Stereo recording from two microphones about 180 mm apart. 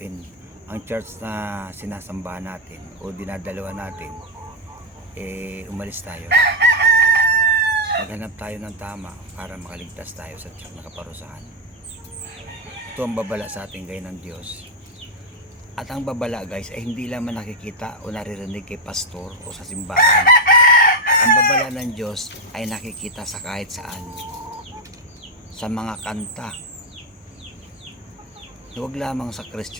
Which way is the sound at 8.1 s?
10° right (ahead or behind).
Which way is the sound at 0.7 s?
10° right (ahead or behind).